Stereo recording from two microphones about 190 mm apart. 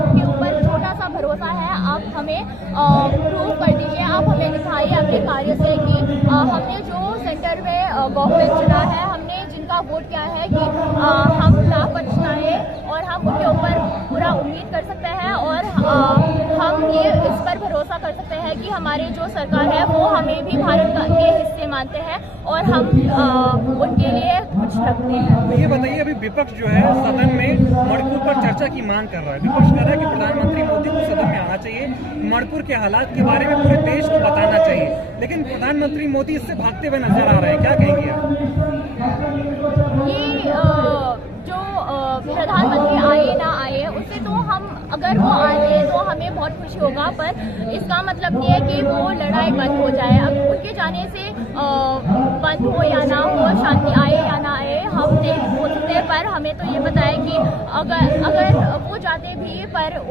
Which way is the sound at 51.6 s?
5° right (ahead or behind).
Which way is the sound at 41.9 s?
10° right (ahead or behind).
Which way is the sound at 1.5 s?
15° right (ahead or behind).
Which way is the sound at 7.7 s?
15° right (ahead or behind).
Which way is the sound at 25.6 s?
65° right (ahead or behind).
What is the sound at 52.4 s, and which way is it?
A woman's voice, 10° right (ahead or behind).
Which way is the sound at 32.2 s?
65° right (ahead or behind).